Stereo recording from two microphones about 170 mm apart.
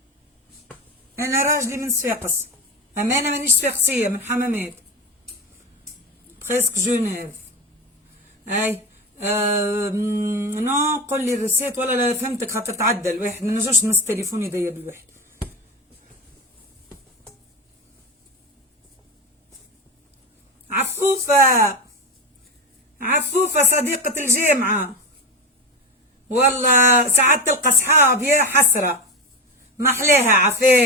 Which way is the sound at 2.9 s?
15° right (ahead or behind).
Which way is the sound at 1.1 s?
15° right (ahead or behind).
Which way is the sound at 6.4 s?
15° right (ahead or behind).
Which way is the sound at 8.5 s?
10° right (ahead or behind).